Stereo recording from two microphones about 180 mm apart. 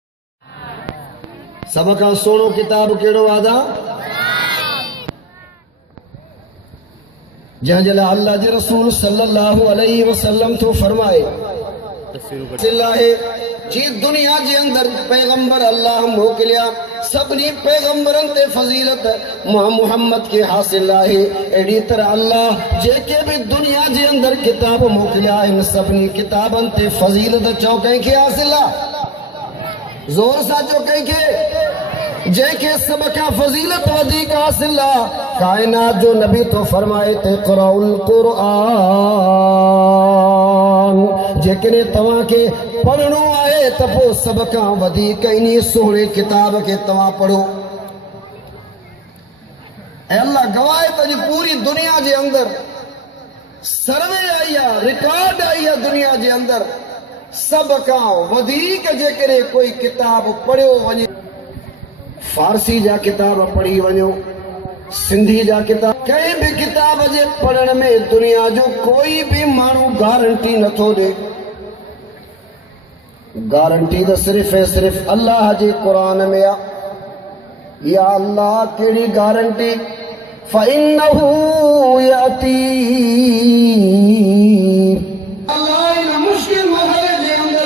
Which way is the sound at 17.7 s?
60° left (ahead or behind).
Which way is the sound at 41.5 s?
45° left (ahead or behind).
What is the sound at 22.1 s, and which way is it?
A man's voice, 35° right (ahead or behind).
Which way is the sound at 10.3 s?
40° right (ahead or behind).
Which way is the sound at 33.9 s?
Centre (ahead or behind).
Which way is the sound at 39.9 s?
10° left (ahead or behind).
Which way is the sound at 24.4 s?
40° right (ahead or behind).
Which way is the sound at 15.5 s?
35° right (ahead or behind).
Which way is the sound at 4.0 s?
25° right (ahead or behind).